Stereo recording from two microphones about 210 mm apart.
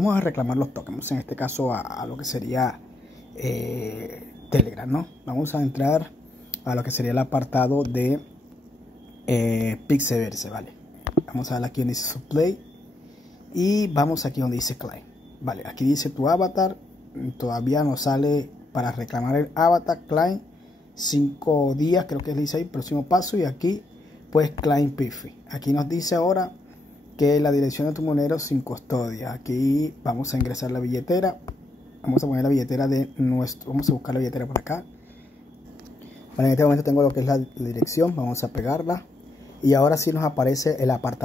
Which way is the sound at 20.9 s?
20° left (ahead or behind).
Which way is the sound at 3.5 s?
50° left (ahead or behind).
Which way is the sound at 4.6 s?
5° left (ahead or behind).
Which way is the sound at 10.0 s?
15° left (ahead or behind).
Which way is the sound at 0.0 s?
10° left (ahead or behind).